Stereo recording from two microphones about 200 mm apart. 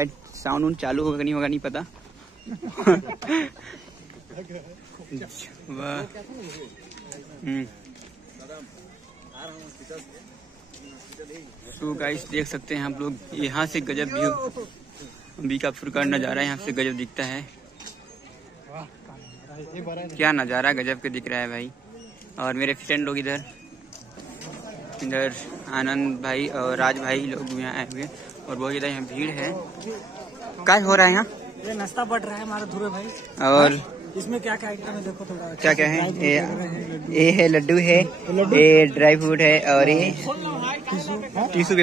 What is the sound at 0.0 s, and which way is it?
A man's voice, 15° right (ahead or behind).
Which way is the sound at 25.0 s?
5° left (ahead or behind).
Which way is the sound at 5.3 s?
Centre (ahead or behind).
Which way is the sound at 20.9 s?
10° left (ahead or behind).